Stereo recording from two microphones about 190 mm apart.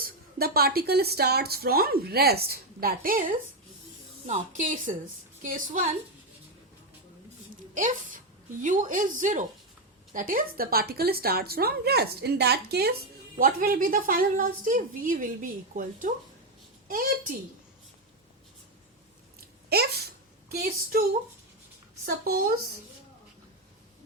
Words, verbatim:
the particle starts from rest. That is, now cases. Case one, if u is zero, that is, the particle starts from rest. In that case, what will be the final velocity? V will be equal to at. If case two, suppose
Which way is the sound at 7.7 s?
45° right (ahead or behind).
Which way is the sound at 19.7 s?
55° right (ahead or behind).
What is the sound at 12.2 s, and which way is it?
A woman's voice, 55° right (ahead or behind).